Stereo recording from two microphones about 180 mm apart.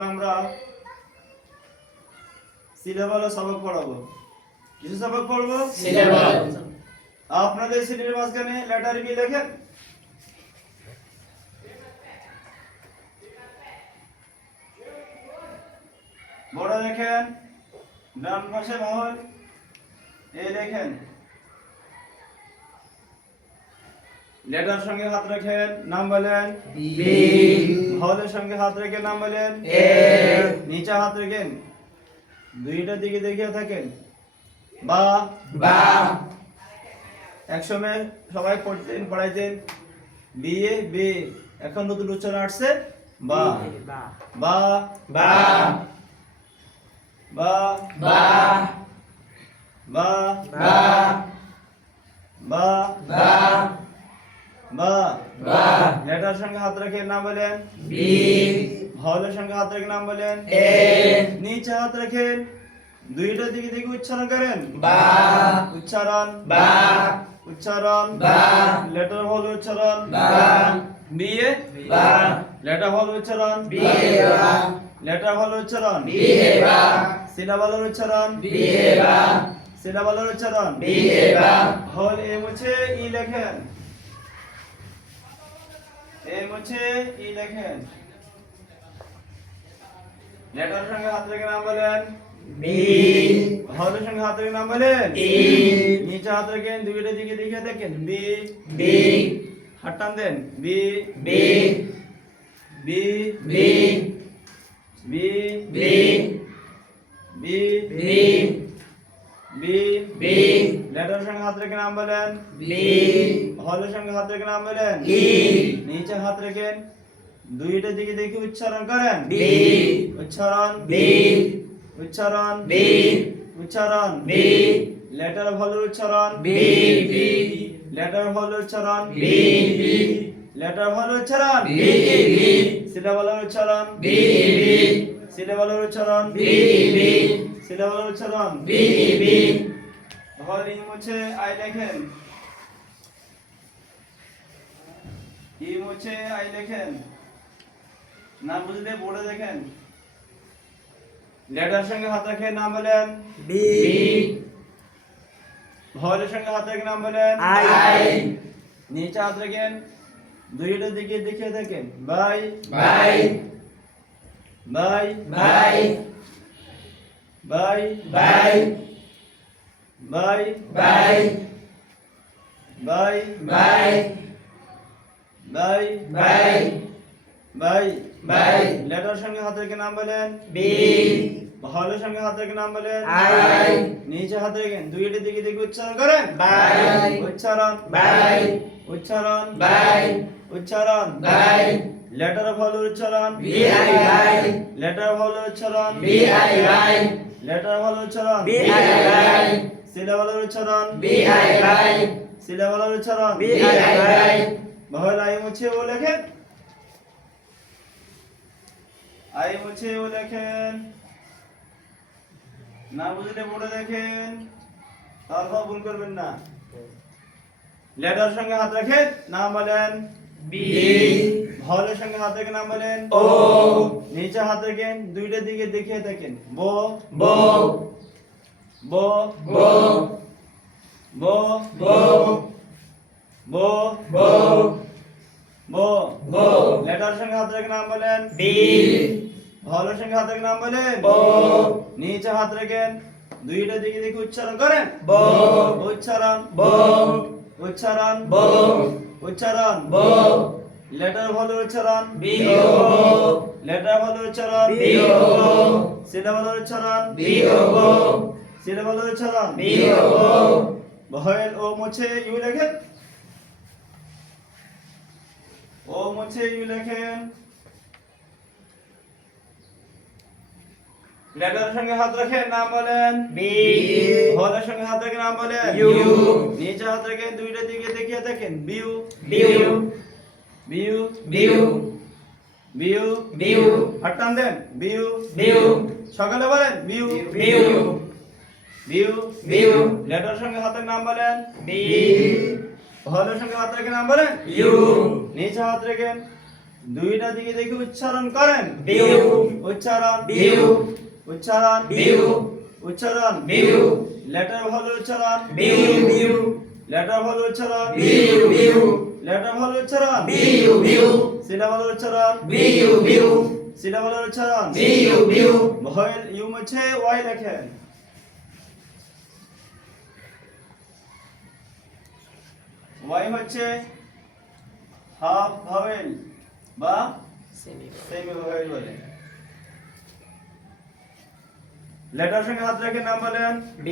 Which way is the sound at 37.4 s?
15° right (ahead or behind).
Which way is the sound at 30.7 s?
20° right (ahead or behind).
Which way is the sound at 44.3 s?
15° right (ahead or behind).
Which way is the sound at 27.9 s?
15° right (ahead or behind).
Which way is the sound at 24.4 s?
15° right (ahead or behind).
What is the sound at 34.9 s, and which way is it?
Speech, 20° right (ahead or behind).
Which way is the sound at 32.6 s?
15° right (ahead or behind).